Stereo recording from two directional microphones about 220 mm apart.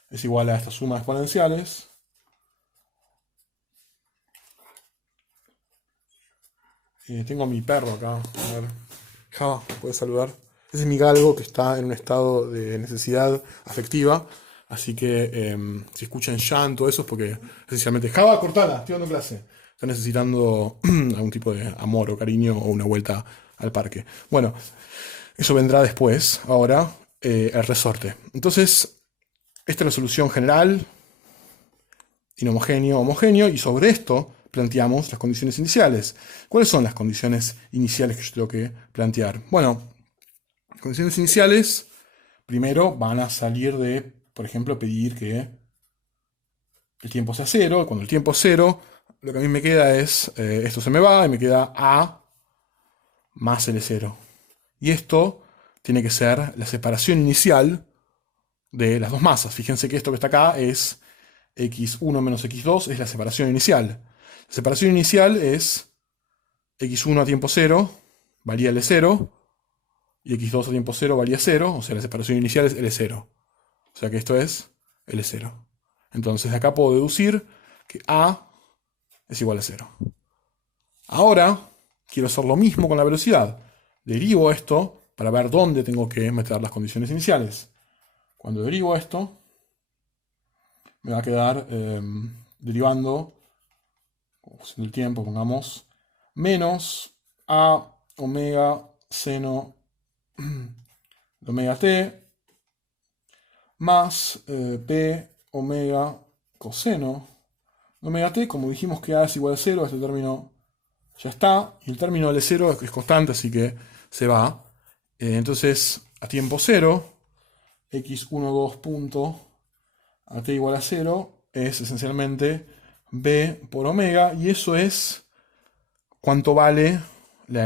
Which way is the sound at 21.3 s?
40° left (ahead or behind).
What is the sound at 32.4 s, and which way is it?
Speech, 40° left (ahead or behind).